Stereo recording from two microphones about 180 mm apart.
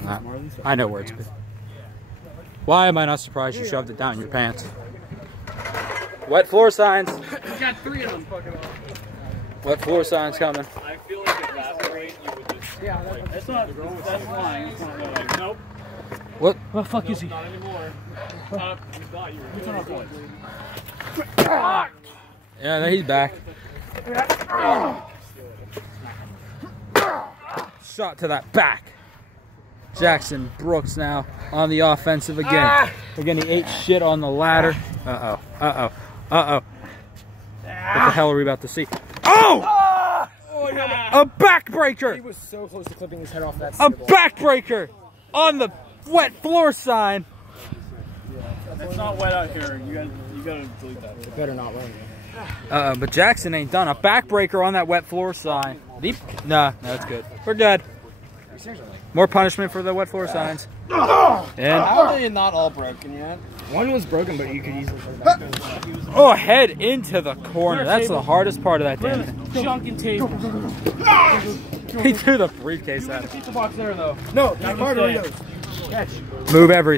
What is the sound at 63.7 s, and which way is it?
Speech, 60° right (ahead or behind).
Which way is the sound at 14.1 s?
45° left (ahead or behind).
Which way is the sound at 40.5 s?
45° left (ahead or behind).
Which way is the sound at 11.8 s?
15° right (ahead or behind).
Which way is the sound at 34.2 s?
15° left (ahead or behind).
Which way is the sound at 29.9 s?
15° right (ahead or behind).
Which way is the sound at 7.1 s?
Centre (ahead or behind).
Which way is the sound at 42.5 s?
40° left (ahead or behind).